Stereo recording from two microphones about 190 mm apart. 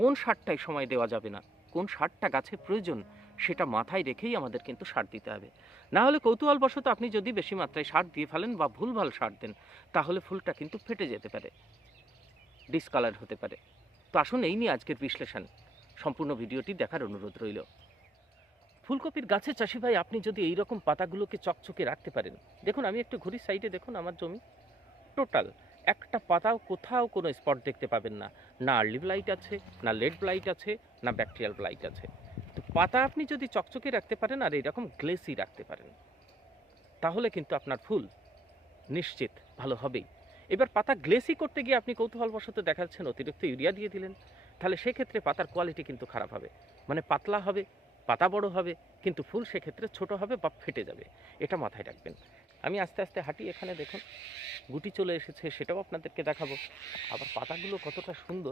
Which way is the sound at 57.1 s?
15° right (ahead or behind).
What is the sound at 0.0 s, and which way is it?
Speech, centre (ahead or behind).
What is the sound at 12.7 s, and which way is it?
Speech, 5° right (ahead or behind).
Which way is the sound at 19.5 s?
10° right (ahead or behind).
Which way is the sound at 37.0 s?
5° right (ahead or behind).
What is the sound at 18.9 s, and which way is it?
Speech, 10° right (ahead or behind).